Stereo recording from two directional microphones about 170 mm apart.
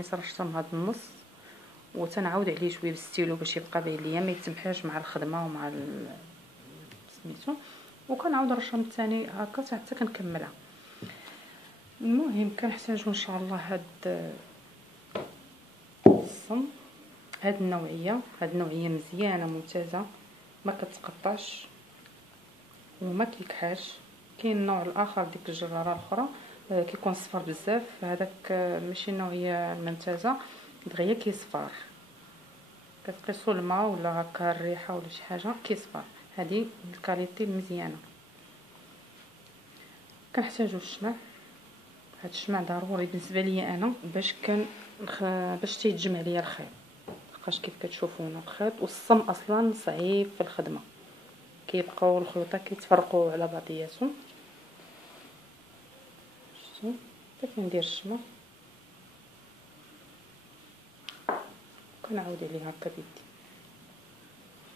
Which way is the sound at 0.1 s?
15° right (ahead or behind).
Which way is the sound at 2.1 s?
15° right (ahead or behind).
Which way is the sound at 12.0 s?
25° right (ahead or behind).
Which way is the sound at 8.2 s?
25° right (ahead or behind).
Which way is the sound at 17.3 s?
20° right (ahead or behind).